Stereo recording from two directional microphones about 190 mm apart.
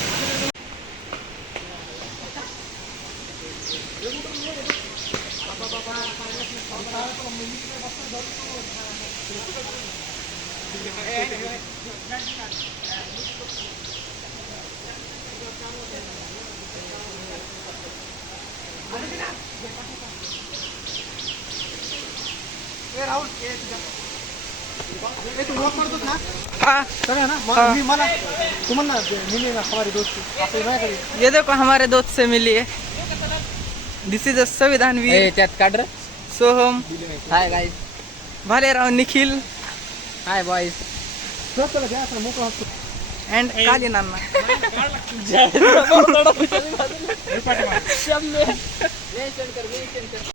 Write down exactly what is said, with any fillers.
राहुल तू walk करतो ना हाँ चलो ना हाँ। मला तुम्हारा मिली ना हमारे दोस्त से ये देखो हमारे दोस्त से मिली है दिस इज अ संविधान वीर त्यात काढ सोहम हाय गाइस भालेराव निखिल हाय बॉयज एंड काली नाना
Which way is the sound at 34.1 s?
5° right (ahead or behind).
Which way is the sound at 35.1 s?
65° left (ahead or behind).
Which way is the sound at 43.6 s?
15° right (ahead or behind).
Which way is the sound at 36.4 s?
10° right (ahead or behind).